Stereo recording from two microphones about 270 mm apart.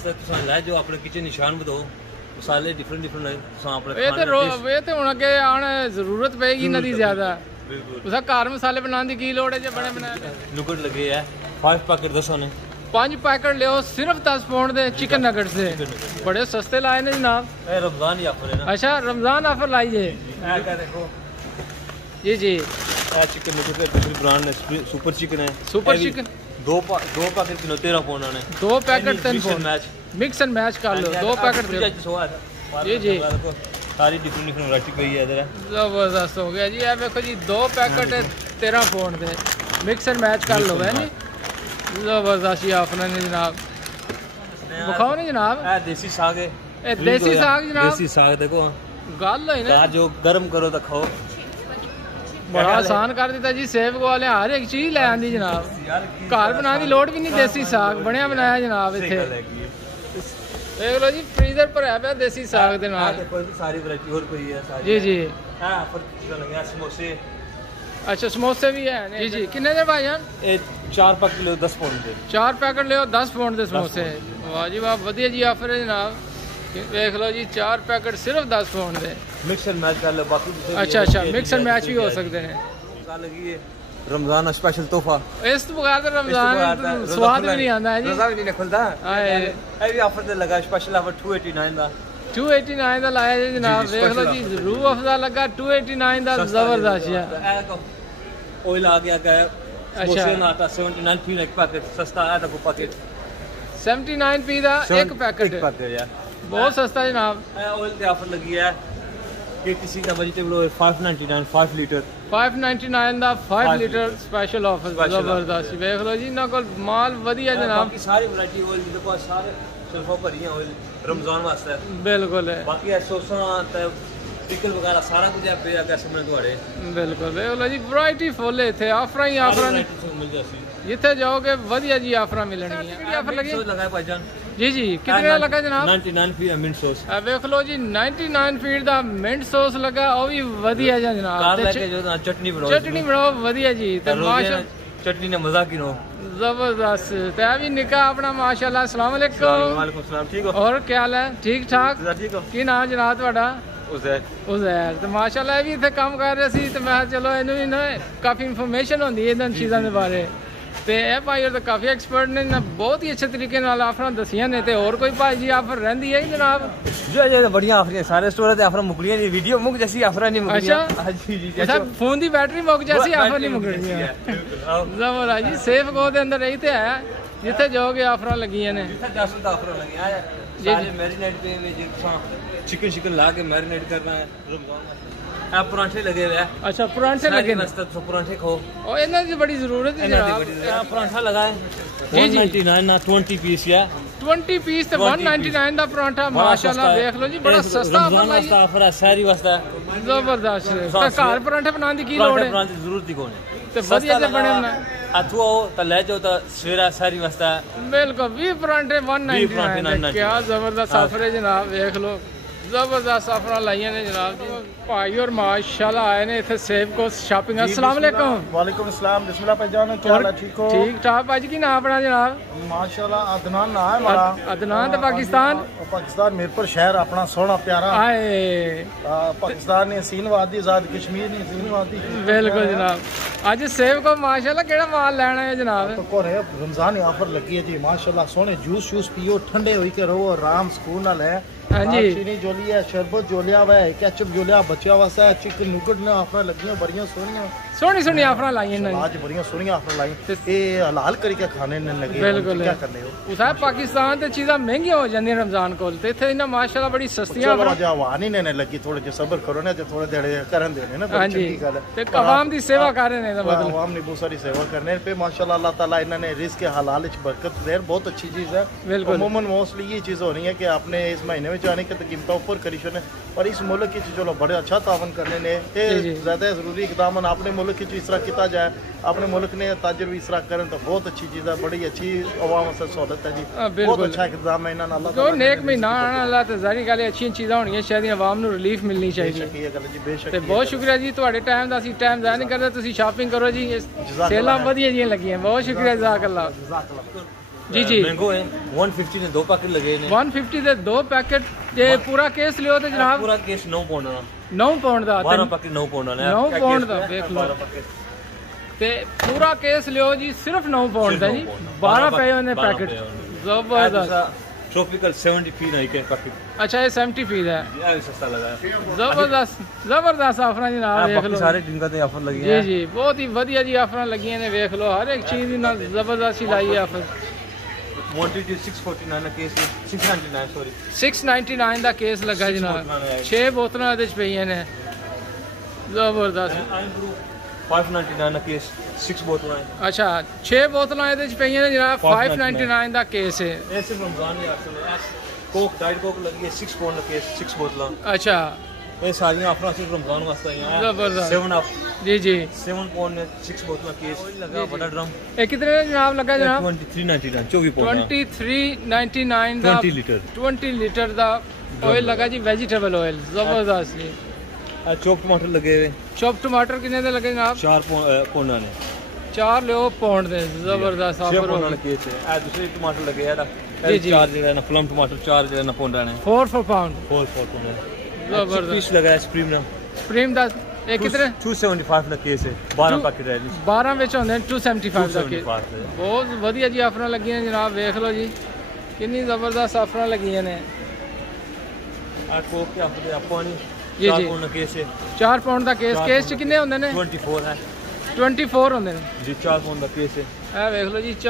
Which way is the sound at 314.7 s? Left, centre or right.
Left.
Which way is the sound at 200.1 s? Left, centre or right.
Centre.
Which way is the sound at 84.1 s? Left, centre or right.
Centre.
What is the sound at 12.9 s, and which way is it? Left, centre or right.
Speech, centre.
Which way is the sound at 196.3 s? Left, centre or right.
Centre.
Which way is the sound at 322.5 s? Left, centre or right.
Centre.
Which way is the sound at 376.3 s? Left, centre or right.
Centre.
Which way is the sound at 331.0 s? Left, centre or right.
Centre.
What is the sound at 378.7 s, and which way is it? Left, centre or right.
A man's voice, left.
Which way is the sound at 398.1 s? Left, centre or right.
Centre.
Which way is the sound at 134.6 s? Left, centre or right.
Centre.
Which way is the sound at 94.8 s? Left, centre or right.
Centre.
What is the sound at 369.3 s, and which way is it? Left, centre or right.
A man's voice, centre.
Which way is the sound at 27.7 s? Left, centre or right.
Centre.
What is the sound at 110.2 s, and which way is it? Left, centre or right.
Speech, centre.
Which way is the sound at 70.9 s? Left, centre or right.
Left.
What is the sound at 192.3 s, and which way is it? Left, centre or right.
A man's voice, left.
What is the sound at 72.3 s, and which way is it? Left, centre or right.
A man's voice, centre.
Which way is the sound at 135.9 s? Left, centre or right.
Left.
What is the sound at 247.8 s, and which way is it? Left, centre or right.
Speech, centre.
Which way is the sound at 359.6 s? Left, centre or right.
Left.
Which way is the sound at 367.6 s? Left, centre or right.
Left.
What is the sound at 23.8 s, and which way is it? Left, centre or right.
Speech, left.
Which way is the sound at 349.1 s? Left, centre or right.
Centre.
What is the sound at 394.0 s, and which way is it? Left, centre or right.
Speech, centre.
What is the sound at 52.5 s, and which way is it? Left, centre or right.
Speech, centre.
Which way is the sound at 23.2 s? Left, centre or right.
Left.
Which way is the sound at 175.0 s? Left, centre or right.
Centre.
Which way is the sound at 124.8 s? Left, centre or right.
Left.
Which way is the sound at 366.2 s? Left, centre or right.
Centre.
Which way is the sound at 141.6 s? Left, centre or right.
Centre.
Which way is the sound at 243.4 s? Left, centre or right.
Centre.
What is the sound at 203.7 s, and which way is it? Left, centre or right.
A man's voice, centre.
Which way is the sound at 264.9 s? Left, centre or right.
Centre.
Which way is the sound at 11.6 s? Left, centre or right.
Centre.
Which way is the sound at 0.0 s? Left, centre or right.
Left.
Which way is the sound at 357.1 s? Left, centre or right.
Left.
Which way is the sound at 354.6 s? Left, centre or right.
Centre.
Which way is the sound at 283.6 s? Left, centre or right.
Centre.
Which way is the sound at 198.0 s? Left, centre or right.
Left.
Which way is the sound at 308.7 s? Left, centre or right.
Centre.